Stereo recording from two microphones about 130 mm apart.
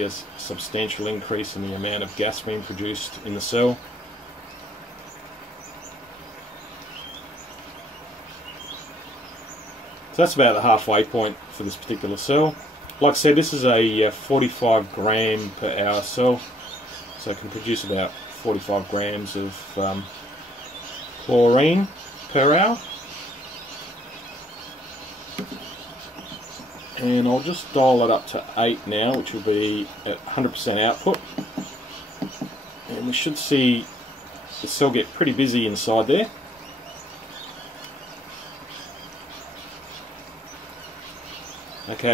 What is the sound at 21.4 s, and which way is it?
Speech, 60° left (ahead or behind).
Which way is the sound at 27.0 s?
45° left (ahead or behind).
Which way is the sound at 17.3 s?
60° left (ahead or behind).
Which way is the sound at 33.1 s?
55° left (ahead or behind).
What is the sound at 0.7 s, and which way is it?
Speech, 55° left (ahead or behind).